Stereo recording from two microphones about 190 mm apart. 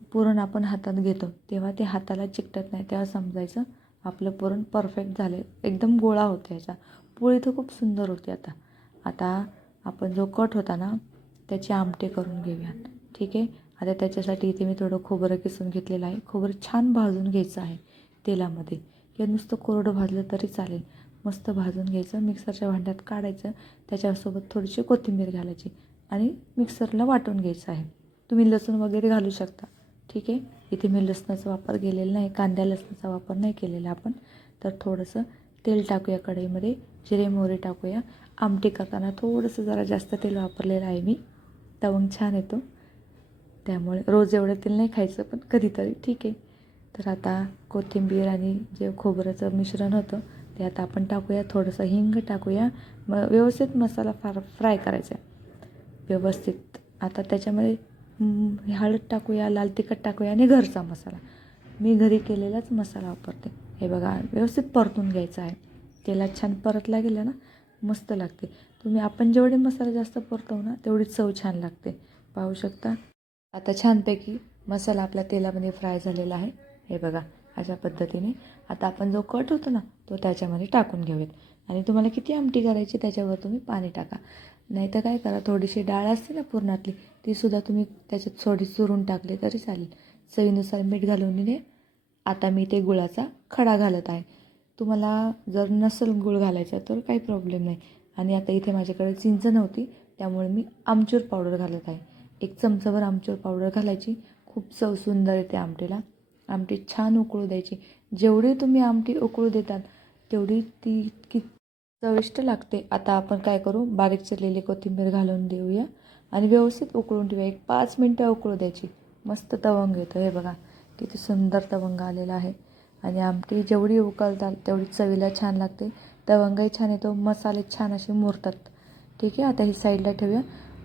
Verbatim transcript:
पुरण आपण हातात घेतो तेव्हा ते हाताला चिकटत नाही, तेव्हा समजायचं आपलं पुरण परफेक्ट झालं आहे, एकदम गोळा होते ह्याचा. पोळी तर खूप सुंदर होती. आता आता आपण जो कट होता ना त्याचे आमटे करून घेऊयात. ठीक आहे. आता त्याच्यासाठी इथे मी थोडं खोबरं किसून घेतलेलं आहे. खोबरं छान भाजून घ्यायचं आहे तेलामध्ये, किंवा नुसतं कोरडं भाजलं तरी चालेल. मस्त भाजून घ्यायचं, मिक्सरच्या भांड्यात काढायचं, त्याच्यासोबत थोडीशी कोथिंबीर घालायची आणि मिक्सरला वाटून घ्यायचं आहे. तुम्ही लसूण वगैरे घालू शकता. ठीक आहे. इथे मी लसणाचा वापर केलेला नाही, कांद्या लसणाचा वापर नाही केलेला आपण. तर थोडंसं तेल टाकूया कढईमध्ये, जिरे मोहरी टाकूया. आमटी करताना थोडंसं जरा जास्त तेल वापरलेलं आहे मी, तवंग छान येतो. त्यामुळे रोज एवढं तेल नाही खायचं, पण कधीतरी ठीक आहे. तर आता कोथिंबीर आणि जे खोबऱ्याचं मिश्रण होतं ते आता आपण टाकूया. थोडंसं हिंग टाकूया. मग व्यवस्थित मसाला फार फ्राय करायचा आहे व्यवस्थित. आता त्याच्यामध्ये हळद टाकूया, लाल तिखट टाकूया आणि घरचा मसाला. मी घरी केलेलाच मसाला वापरते. हे बघा, व्यवस्थित परतून घ्यायचं आहे. तेलात छान परतला गेला ना मस्त लागते. तुम्ही आपण जेवढे मसाला जास्त परतवू ना तेवढी चव छान लागते. पाहू शकता आता छानपैकी मसाला आपल्या तेलामध्ये फ्राय झालेला आहे. हे बघा अशा पद्धतीने. आता आपण जो कट होतो ना तो त्याच्यामध्ये टाकून घेऊयात आणि तुम्हाला किती आमटी करायची त्याच्यावर तुम्ही पाणी टाका. नाही तर काय करा, थोडीशी डाळ असते ना पुरणातली तीसुद्धा तुम्ही त्याच्यात थोडी चुरून टाकली तरी चालेल. चवीनुसार मीठ घालून घे. आता मी ते गुळाचा खडा घालत आहे. तुम्हाला जर नसेल गुळ घालायचा तर काही प्रॉब्लेम नाही. आणि आता इथे माझ्याकडे चिंच नव्हती त्यामुळे मी आमचूर पावडर घालत आहे. एक चमचाभर आमचूर पावडर घालायची. खूप चव सुंदर येते आमटीला. आमटी छान उकळू द्यायची. जेवढी तुम्ही आमटी उकळू देतात तेवढी ती की चविष्ट लागते. आता आपण काय करू, बारीक चिरलेली कोथिंबीर घालून देऊया आणि व्यवस्थित उकळून ठेवूया. एक पाच मिनटं उकळू द्यायची. मस्त तवंग येतं. हे बघा किती सुंदर तवंग आलेला आहे. आणि आमटी जेवढी उकळतात तेवढी चवीला छान लागते. तवंगही छान येतो, मसाले छान असे मुरतात. ठीक आहे. आता ही साईडला ठेवूया.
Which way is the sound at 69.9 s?
5° left (ahead or behind).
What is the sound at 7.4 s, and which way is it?
A woman's voice, 10° left (ahead or behind).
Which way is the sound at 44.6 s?
25° left (ahead or behind).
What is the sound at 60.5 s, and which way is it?
Speech, 5° left (ahead or behind).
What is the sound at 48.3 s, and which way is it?
A woman's voice, 25° left (ahead or behind).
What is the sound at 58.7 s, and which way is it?
A woman's voice, centre (ahead or behind).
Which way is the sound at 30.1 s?
30° left (ahead or behind).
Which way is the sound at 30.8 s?
5° left (ahead or behind).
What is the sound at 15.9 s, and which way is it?
A woman's voice, 25° left (ahead or behind).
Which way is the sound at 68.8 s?
20° left (ahead or behind).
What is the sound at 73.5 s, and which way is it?
A woman's voice, 15° right (ahead or behind).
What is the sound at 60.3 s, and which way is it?
A woman's voice, 35° left (ahead or behind).